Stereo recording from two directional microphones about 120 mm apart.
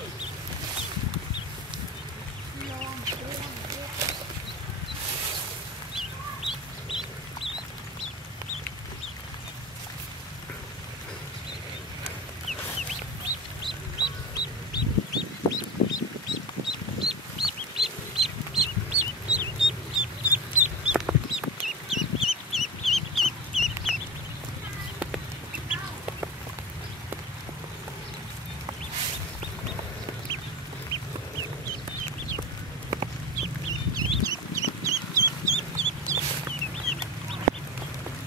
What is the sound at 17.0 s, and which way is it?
Bird, 5° right (ahead or behind).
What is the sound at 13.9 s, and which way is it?
Duck, 35° left (ahead or behind).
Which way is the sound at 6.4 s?
5° right (ahead or behind).